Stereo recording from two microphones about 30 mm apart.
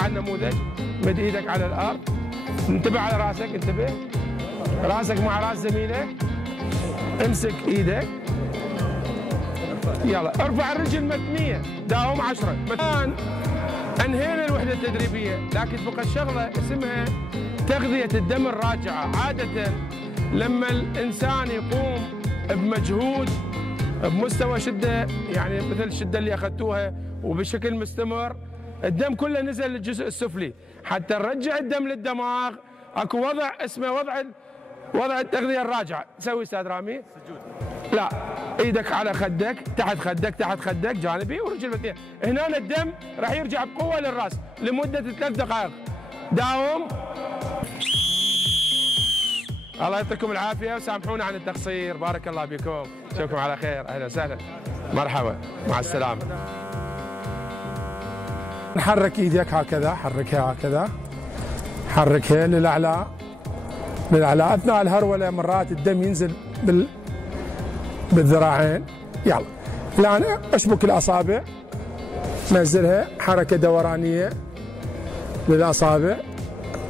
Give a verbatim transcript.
النموذج مد ايدك على الارض، انتبه على راسك، انتبه راسك مع راس زميلك، امسك ايدك، يلا ارفع الرجل متنيه، داوم عشرة. الان انهينا الوحده التدريبيه، لكن بقى الشغله اسمها تغذيه الدم الراجعه. عاده لما الانسان يقوم بمجهود بمستوى شده، يعني مثل الشده اللي اخذتوها وبشكل مستمر، الدم كله نزل للجزء السفلي. حتى نرجع الدم للدماغ اكو وضع اسمه وضع وضع التغذيه الراجعه. تسوي استاذ رامي؟ سجود. لا، ايدك على خدك، تحت خدك، تحت خدك جانبي ورجل متنيه. هنا الدم راح يرجع بقوه للراس لمده ثلاث دقائق. داوم. الله يعطيكم العافيه وسامحونا عن التقصير، بارك الله بكم، اشوفكم على خير، اهلا وسهلا، مرحبا، مع السلامه. نحرك ايدك هكذا، حركها هكذا، حركها للاعلى للاعلى. اثناء الهروله مرات الدم ينزل بال بالذراعين. يلا الان اشبك الاصابع، نزلها، حركه دورانيه للاصابع.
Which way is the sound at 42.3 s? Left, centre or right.
Right.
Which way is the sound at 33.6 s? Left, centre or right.
Centre.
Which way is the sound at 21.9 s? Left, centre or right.
Centre.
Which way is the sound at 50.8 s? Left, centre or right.
Right.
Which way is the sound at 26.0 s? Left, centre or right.
Right.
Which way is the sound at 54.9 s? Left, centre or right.
Right.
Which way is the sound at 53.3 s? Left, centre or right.
Right.